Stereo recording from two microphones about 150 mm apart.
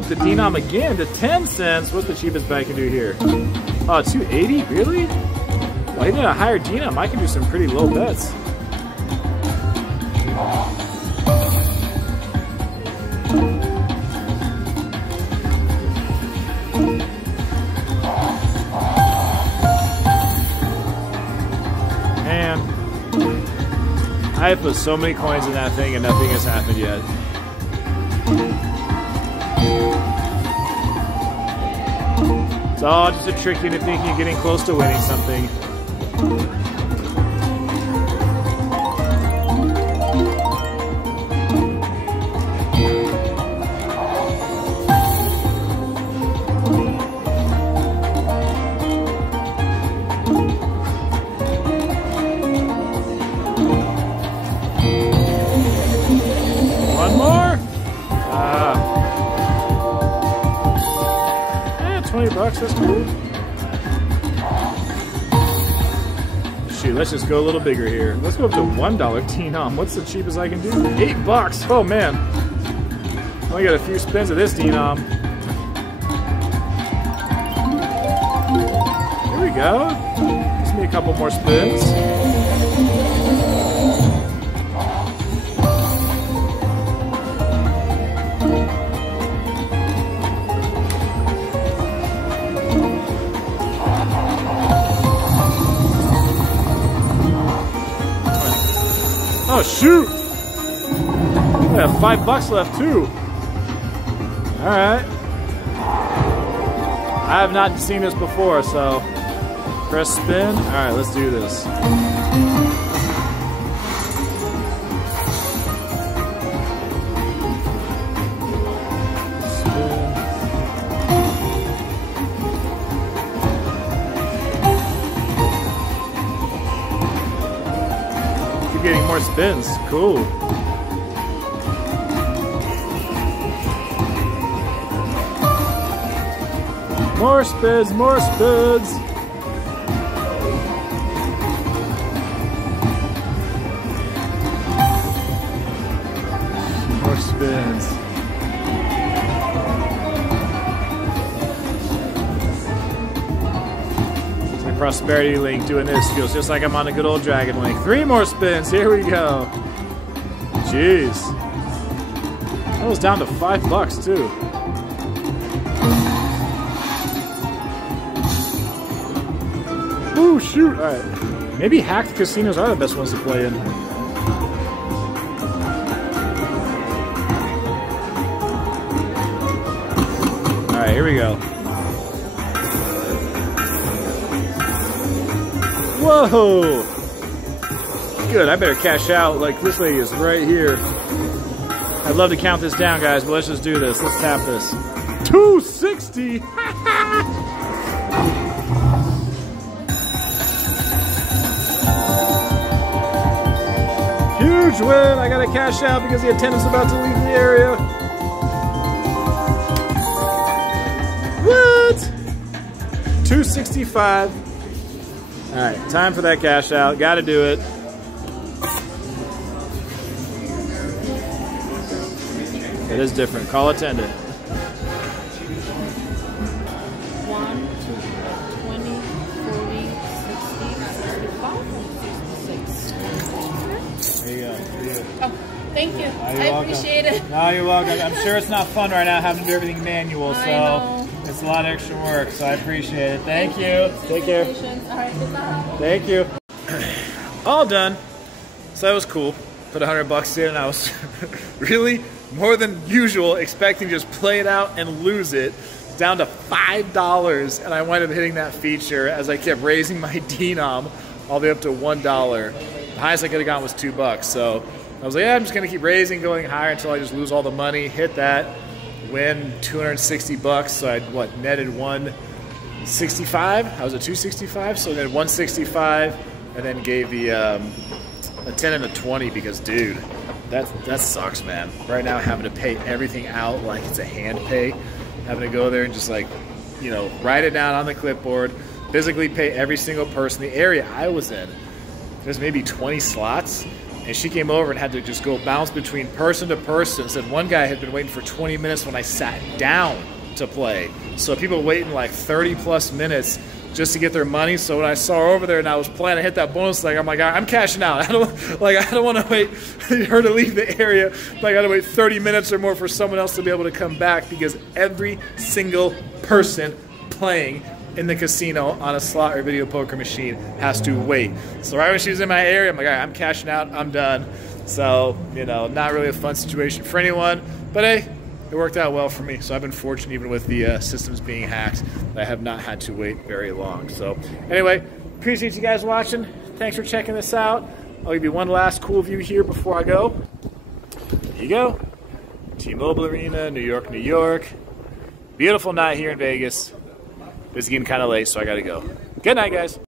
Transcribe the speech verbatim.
The Denom again to ten cents. What's the cheapest bet I can do here? Oh, two eighty? Really? Well, even a higher Denom, I can do some pretty low bets. Man, I have put so many coins in that thing and nothing has happened yet. It's all just a trick into thinking you're getting close to winning something. One more? Ah. Eh, twenty bucks, that's cool. Shoot, let's just go a little bigger here. Let's go up to one dollar Denom. What's the cheapest I can do? Eight bucks. Oh man. Only got a few spins of this Denom. Here we go. Just me a couple more spins. Oh shoot! I have five bucks left too. All right. I have not seen this before, so press spin. All right, let's do this. Getting more spins. Cool. More spins, more spins. More spins. Prosperity Link doing this feels just like I'm on a good old Dragon Link. Three more spins. Here we go. Jeez. That was down to five bucks too. Ooh, shoot. All right. Maybe hacked casinos are the best ones to play in. All right, here we go. Whoa! Good, I better cash out. Like, this lady is right here. I'd love to count this down, guys, but let's just do this. Let's tap this. two sixty! Huge win! I gotta cash out because the attendant's about to leave the area. What? two sixty-five. Alright, time for that cash out. Gotta do it. It is different. Call attendant. one, two, twenty, forty, sixty, sixty-five, sixty-six. There you go. There you go. Oh, thank you. Oh, I welcome. Appreciate it. No, you're welcome. I'm sure it's not fun right now having to do everything manual, so know. It's a lot of extra work, so I appreciate it. Thank, thank you. you. Take care. All right, goodbye. Thank you. All done. So that was cool. Put a hundred bucks in, and I was really more than usual expecting to just play it out and lose it. Down to five dollars, and I wound up hitting that feature as I kept raising my denom all the way up to one dollar. The highest I could have gotten was two bucks. So I was like, yeah, I'm just gonna keep raising, going higher until I just lose all the money. Hit that, win two hundred sixty bucks. So I what netted one sixty-five. I was at two sixty-five, so I netted one sixty-five, and then gave the um, a ten and a twenty because, dude, that that sucks, man. Right now, having to pay everything out like it's a hand pay, having to go there and just like, you know, write it down on the clipboard, physically pay every single person. The area I was in, there's maybe twenty slots, and she came over and had to just go bounce between person to person. Said one guy had been waiting for twenty minutes when I sat down to play. So people waiting like thirty plus minutes just to get their money. So when I saw her over there and I was planning to hit that bonus leg, I'm like, I'm cashing out. I don't like I don't want to wait her to leave the area. I got to wait thirty minutes or more for someone else to be able to come back, because every single person playing in the casino on a slot or video poker machine has to wait. So right when she was in my area, I'm like, all right, I'm cashing out. I'm done. So, you know, not really a fun situation for anyone. But hey, it worked out well for me, so I've been fortunate even with the uh, systems being hacked that I have not had to wait very long. So anyway, appreciate you guys watching. Thanks for checking this out. I'll give you one last cool view here before I go. There you go. T-Mobile Arena, New York, New York. Beautiful night here in Vegas. It's getting kind of late, so I gotta go. Good night, guys.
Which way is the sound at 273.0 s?
5° left (ahead or behind).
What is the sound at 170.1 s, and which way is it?
Speech, 10° right (ahead or behind).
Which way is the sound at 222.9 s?
Centre (ahead or behind).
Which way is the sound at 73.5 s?
5° left (ahead or behind).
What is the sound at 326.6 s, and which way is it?
Speech, centre (ahead or behind).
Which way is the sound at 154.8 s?
5° right (ahead or behind).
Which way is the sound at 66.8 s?
Centre (ahead or behind).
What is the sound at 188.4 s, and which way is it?
Speech, 5° right (ahead or behind).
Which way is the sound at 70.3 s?
Centre (ahead or behind).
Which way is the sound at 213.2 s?
Centre (ahead or behind).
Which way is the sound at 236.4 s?
65° right (ahead or behind).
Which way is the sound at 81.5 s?
Centre (ahead or behind).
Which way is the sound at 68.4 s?
5° left (ahead or behind).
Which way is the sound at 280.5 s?
5° left (ahead or behind).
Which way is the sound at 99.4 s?
Centre (ahead or behind).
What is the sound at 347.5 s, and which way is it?
Speech, 10° left (ahead or behind).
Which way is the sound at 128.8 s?
10° right (ahead or behind).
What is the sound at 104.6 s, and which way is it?
Speech, 10° right (ahead or behind).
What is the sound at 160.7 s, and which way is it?
Speech, 5° right (ahead or behind).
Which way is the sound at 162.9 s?
Centre (ahead or behind).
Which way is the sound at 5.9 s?
Centre (ahead or behind).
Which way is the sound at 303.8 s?
Centre (ahead or behind).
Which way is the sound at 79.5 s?
Centre (ahead or behind).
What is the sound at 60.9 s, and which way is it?
Music, 10° right (ahead or behind).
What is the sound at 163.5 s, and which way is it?
Speech, 5° right (ahead or behind).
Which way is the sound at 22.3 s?
5° right (ahead or behind).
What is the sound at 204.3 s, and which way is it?
Speech, centre (ahead or behind).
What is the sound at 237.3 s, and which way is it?
A man's voice, 15° left (ahead or behind).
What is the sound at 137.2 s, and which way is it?
Speech, 5° right (ahead or behind).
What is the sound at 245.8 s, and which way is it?
A man's voice, 5° left (ahead or behind).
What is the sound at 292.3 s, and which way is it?
Speech, 5° left (ahead or behind).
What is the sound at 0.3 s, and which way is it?
Speech, 5° left (ahead or behind).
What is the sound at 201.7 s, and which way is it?
Clock, 35° right (ahead or behind).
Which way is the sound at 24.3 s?
5° right (ahead or behind).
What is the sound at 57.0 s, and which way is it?
Vehicle, centre (ahead or behind).